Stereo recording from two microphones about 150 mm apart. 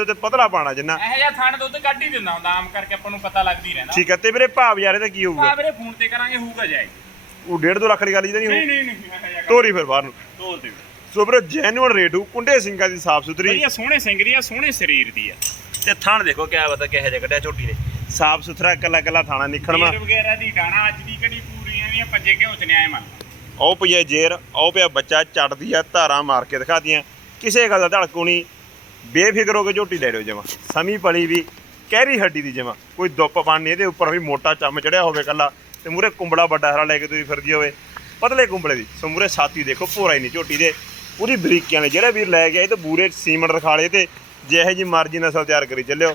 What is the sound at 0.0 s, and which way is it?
A man's voice, 5° left (ahead or behind).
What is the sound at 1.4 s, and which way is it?
Speech, 40° left (ahead or behind).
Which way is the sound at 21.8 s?
80° left.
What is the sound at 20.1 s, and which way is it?
Speech, 90° left.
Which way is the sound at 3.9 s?
10° left (ahead or behind).